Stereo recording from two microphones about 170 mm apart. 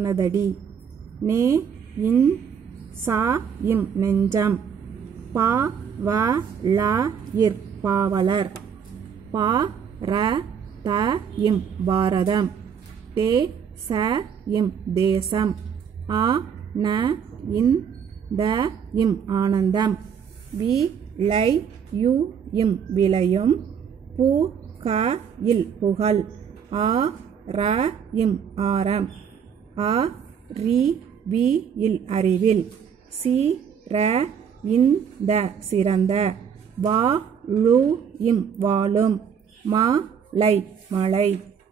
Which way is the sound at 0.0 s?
20° right (ahead or behind).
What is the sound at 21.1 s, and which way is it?
A woman's voice, 35° right (ahead or behind).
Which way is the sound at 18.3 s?
25° right (ahead or behind).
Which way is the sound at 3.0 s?
15° right (ahead or behind).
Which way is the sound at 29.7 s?
35° right (ahead or behind).